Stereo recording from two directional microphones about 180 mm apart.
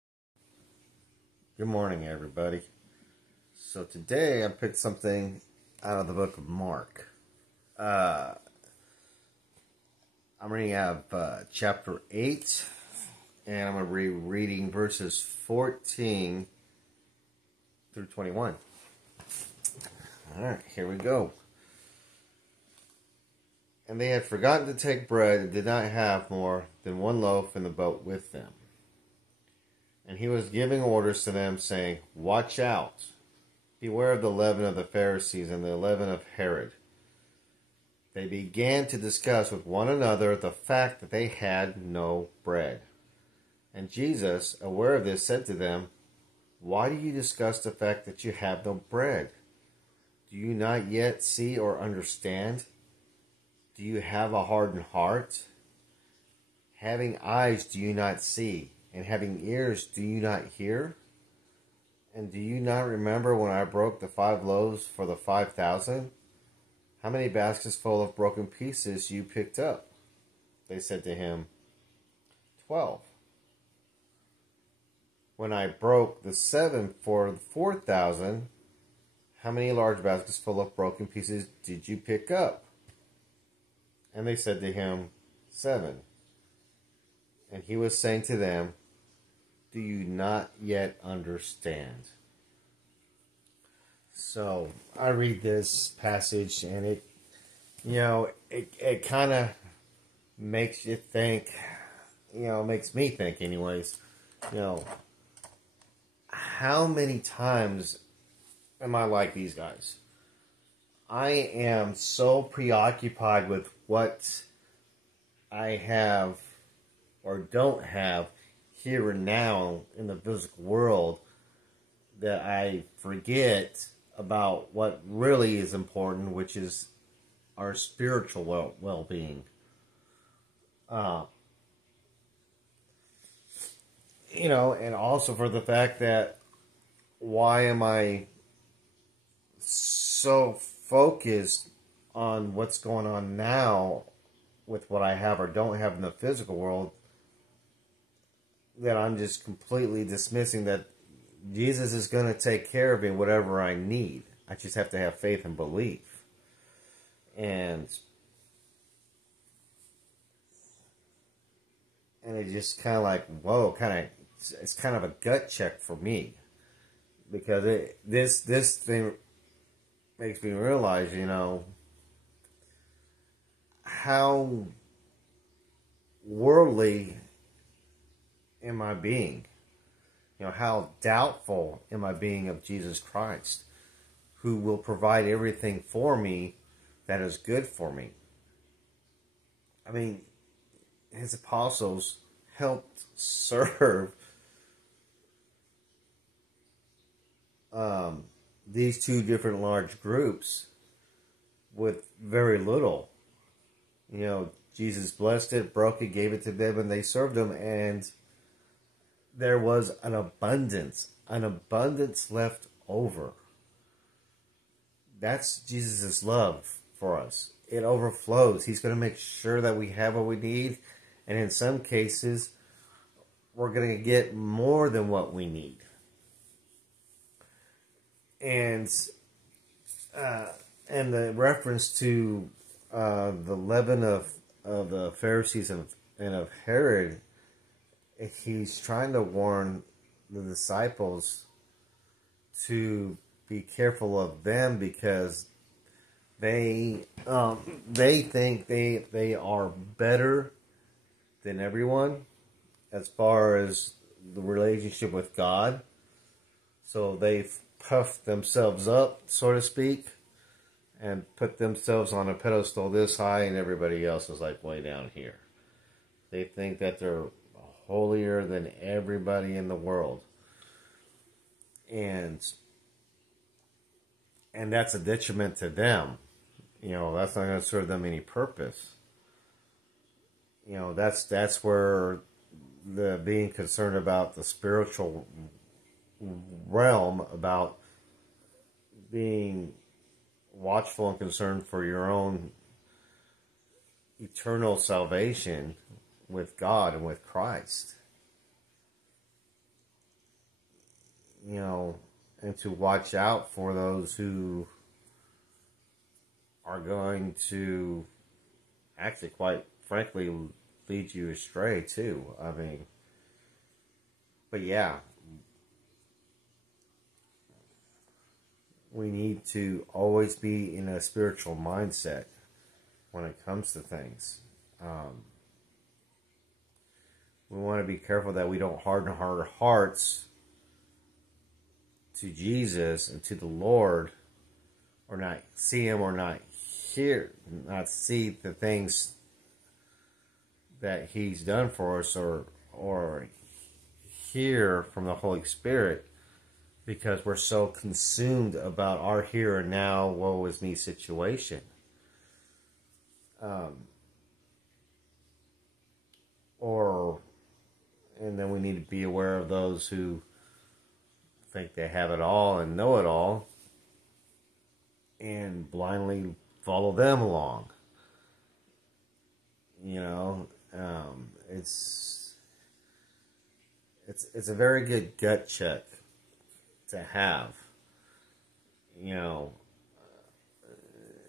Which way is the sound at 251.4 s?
10° right (ahead or behind).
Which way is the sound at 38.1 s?
5° right (ahead or behind).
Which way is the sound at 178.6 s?
15° right (ahead or behind).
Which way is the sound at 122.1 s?
10° right (ahead or behind).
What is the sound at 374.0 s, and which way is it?
Speech, 20° right (ahead or behind).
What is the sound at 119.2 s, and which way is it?
Speech, 10° right (ahead or behind).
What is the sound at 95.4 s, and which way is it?
Speech, 35° right (ahead or behind).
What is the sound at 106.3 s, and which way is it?
Speech, 10° right (ahead or behind).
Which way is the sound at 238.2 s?
15° right (ahead or behind).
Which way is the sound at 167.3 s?
15° right (ahead or behind).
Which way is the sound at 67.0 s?
10° right (ahead or behind).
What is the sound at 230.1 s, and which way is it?
Speech, 20° right (ahead or behind).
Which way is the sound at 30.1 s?
5° right (ahead or behind).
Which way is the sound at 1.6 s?
10° right (ahead or behind).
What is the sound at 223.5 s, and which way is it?
Speech, 15° right (ahead or behind).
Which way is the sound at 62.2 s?
10° right (ahead or behind).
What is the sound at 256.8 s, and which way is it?
Speech, 15° right (ahead or behind).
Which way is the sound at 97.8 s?
15° right (ahead or behind).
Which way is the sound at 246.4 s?
10° right (ahead or behind).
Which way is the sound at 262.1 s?
10° right (ahead or behind).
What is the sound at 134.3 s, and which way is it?
Speech, 25° right (ahead or behind).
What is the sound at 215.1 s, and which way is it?
Speech, 15° right (ahead or behind).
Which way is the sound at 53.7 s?
10° right (ahead or behind).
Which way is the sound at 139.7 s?
15° right (ahead or behind).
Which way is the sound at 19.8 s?
15° right (ahead or behind).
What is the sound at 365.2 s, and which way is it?
Speech, 15° right (ahead or behind).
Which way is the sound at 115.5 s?
15° right (ahead or behind).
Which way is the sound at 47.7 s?
10° right (ahead or behind).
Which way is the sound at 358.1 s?
20° right (ahead or behind).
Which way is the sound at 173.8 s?
15° right (ahead or behind).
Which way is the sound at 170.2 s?
15° right (ahead or behind).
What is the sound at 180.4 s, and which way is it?
Speech, 15° right (ahead or behind).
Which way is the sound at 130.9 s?
15° right (ahead or behind).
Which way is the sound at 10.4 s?
5° right (ahead or behind).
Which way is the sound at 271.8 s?
15° right (ahead or behind).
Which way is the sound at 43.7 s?
10° right (ahead or behind).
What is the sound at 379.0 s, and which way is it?
Speech, 10° right (ahead or behind).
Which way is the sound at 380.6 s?
20° right (ahead or behind).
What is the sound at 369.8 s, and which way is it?
Speech, 15° right (ahead or behind).